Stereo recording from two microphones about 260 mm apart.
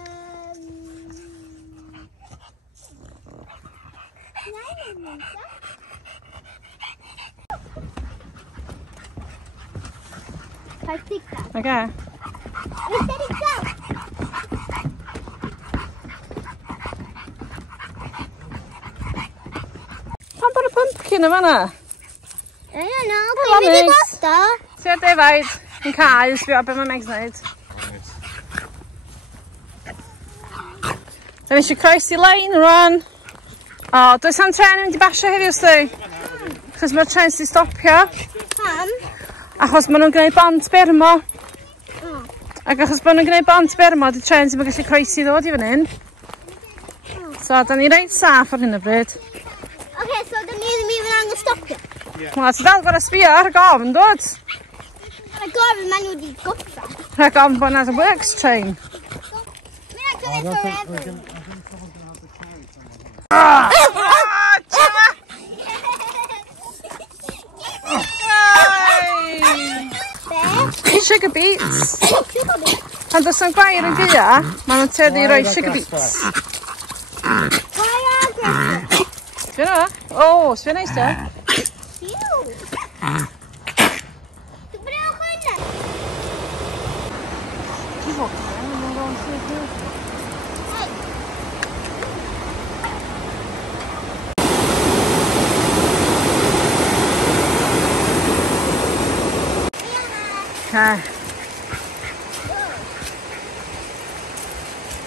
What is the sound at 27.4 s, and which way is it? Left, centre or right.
Dog, centre.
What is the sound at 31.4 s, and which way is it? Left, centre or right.
Speech, centre.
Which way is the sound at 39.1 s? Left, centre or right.
Centre.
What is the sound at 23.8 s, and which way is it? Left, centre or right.
Speech, right.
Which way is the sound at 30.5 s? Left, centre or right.
Centre.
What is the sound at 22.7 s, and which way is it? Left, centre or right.
Speech, right.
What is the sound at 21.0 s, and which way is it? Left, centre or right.
Speech, centre.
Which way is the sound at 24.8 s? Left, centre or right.
Centre.